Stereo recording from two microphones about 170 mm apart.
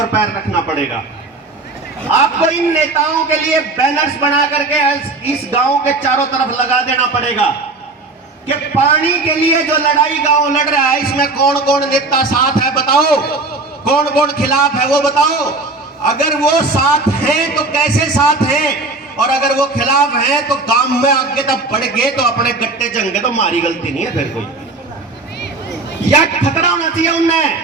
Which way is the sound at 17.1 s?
65° left (ahead or behind).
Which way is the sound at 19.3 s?
65° left (ahead or behind).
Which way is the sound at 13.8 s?
65° left (ahead or behind).